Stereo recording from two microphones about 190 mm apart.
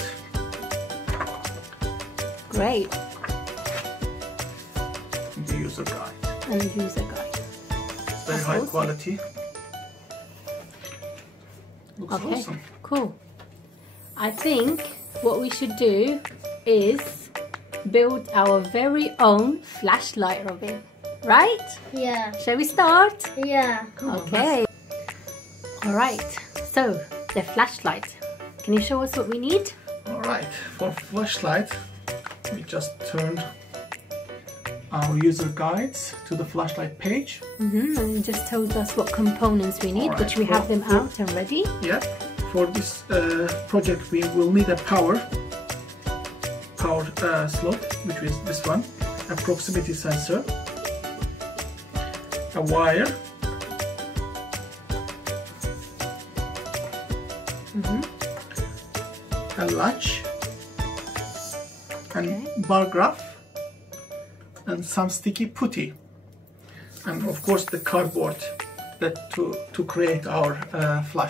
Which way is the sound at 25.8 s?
Centre (ahead or behind).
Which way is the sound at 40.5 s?
15° left (ahead or behind).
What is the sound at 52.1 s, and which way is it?
Music, centre (ahead or behind).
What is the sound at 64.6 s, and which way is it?
Speech, 5° right (ahead or behind).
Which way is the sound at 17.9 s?
30° left (ahead or behind).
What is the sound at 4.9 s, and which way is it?
Music, centre (ahead or behind).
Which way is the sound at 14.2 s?
25° left (ahead or behind).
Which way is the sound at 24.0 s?
15° left (ahead or behind).